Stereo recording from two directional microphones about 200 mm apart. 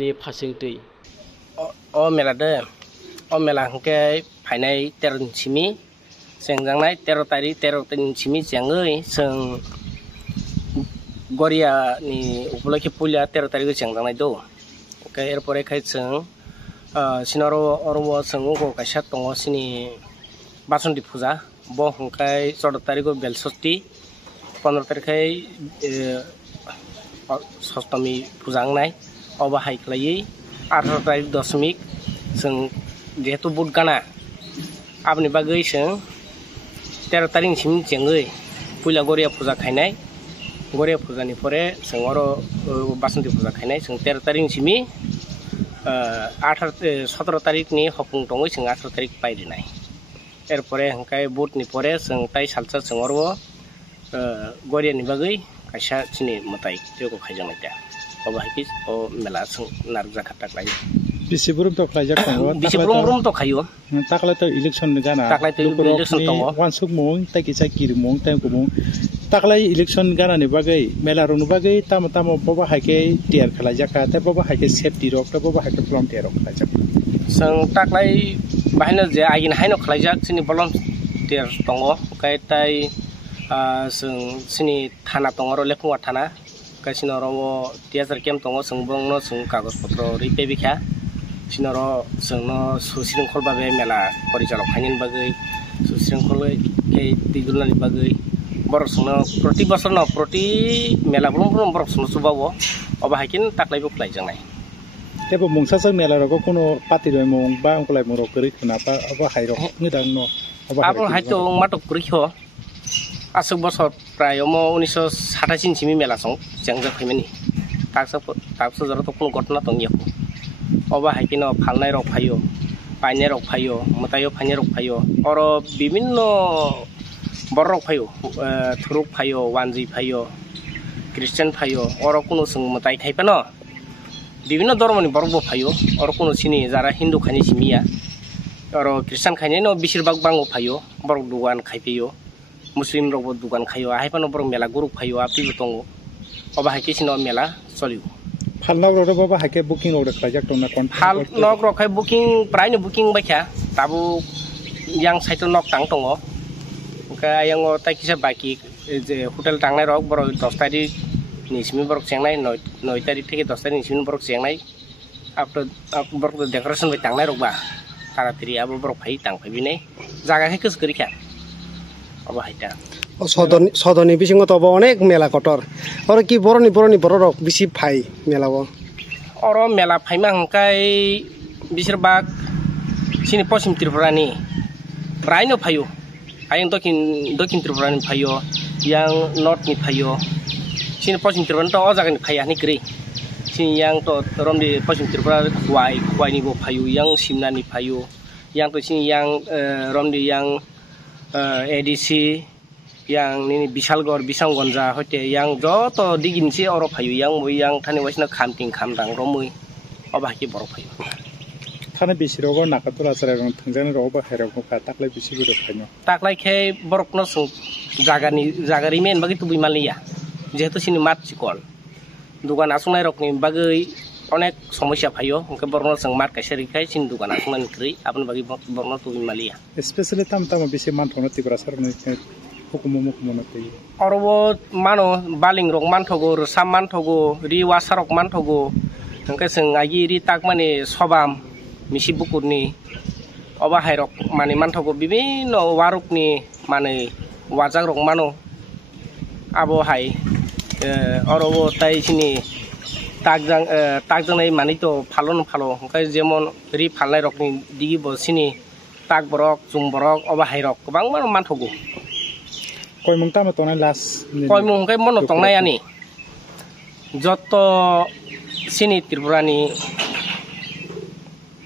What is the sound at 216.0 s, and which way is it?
Speech, 5° left (ahead or behind).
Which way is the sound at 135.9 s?
10° right (ahead or behind).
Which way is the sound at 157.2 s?
5° left (ahead or behind).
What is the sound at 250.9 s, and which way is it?
A man's voice, 5° left (ahead or behind).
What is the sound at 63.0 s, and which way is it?
Speech, 5° left (ahead or behind).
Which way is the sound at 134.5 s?
5° left (ahead or behind).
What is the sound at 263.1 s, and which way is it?
Speech, 45° left (ahead or behind).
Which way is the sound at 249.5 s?
5° left (ahead or behind).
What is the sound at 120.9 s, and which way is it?
Speech, 5° left (ahead or behind).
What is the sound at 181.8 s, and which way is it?
Speech, 5° left (ahead or behind).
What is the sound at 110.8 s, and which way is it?
Speech, 5° left (ahead or behind).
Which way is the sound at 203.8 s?
10° left (ahead or behind).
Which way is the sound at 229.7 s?
45° left (ahead or behind).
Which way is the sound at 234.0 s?
10° left (ahead or behind).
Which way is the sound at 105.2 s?
40° left (ahead or behind).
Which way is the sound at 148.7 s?
40° left (ahead or behind).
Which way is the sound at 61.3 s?
40° left (ahead or behind).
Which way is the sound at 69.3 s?
45° left (ahead or behind).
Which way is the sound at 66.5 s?
40° left (ahead or behind).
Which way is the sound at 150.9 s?
5° left (ahead or behind).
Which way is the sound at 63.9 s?
35° left (ahead or behind).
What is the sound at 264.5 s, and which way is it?
A man's voice, 5° left (ahead or behind).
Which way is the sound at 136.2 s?
5° left (ahead or behind).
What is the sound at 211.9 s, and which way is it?
Speech, 45° left (ahead or behind).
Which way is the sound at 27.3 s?
Centre (ahead or behind).